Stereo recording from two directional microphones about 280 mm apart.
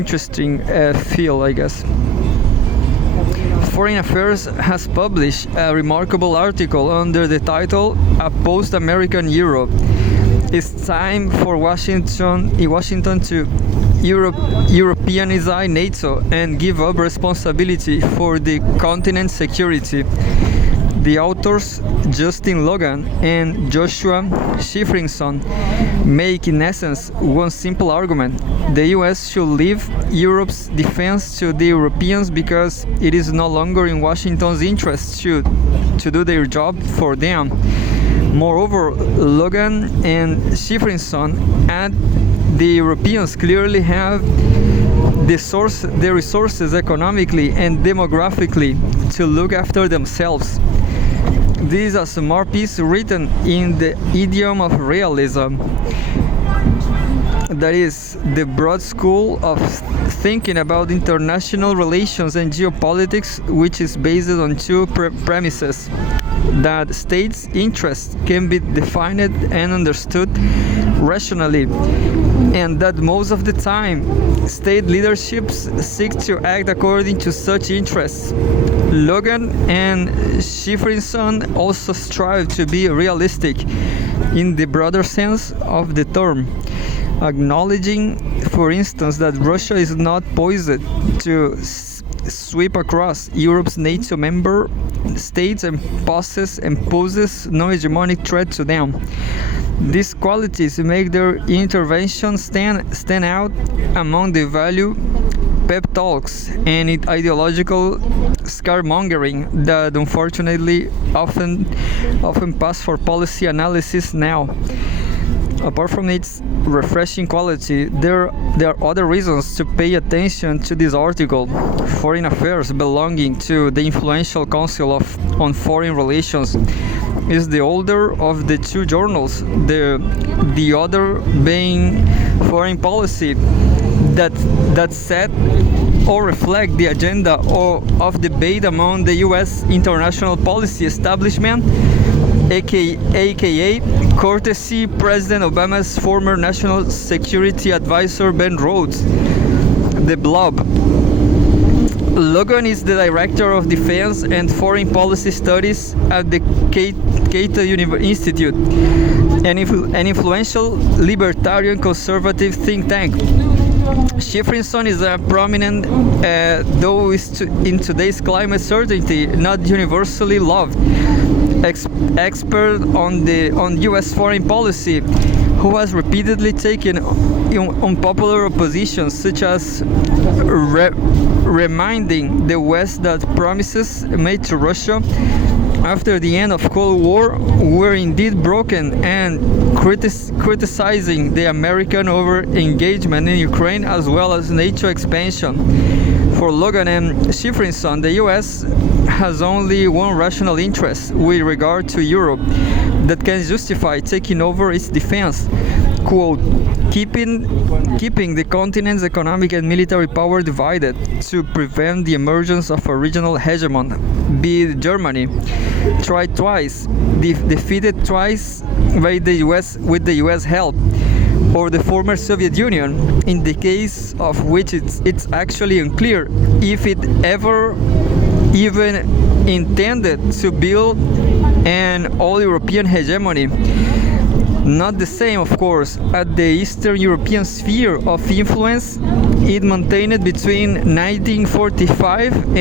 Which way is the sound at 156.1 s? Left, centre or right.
Left.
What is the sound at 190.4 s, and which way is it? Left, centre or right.
Speech, left.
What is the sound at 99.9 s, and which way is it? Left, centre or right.
Speech, left.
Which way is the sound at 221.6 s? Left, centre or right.
Left.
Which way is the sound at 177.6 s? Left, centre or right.
Left.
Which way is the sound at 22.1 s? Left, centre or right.
Left.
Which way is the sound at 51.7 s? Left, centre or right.
Left.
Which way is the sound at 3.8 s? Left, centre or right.
Left.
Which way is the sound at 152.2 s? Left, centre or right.
Left.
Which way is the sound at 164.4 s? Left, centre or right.
Left.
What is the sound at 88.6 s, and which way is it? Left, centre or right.
Speech, left.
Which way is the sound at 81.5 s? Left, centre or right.
Left.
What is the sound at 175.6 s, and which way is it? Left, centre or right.
Speech, left.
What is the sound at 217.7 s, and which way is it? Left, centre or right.
Speech, left.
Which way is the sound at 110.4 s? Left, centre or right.
Left.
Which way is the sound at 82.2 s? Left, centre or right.
Left.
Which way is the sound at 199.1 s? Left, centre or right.
Left.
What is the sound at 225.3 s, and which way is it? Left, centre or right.
Speech, left.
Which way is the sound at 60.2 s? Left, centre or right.
Left.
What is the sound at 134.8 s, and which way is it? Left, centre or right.
Speech, left.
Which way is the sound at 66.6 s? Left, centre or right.
Left.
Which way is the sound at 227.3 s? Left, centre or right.
Left.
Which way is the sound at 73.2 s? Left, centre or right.
Left.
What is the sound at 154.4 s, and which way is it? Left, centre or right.
Speech, left.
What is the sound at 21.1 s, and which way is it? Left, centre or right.
Speech, left.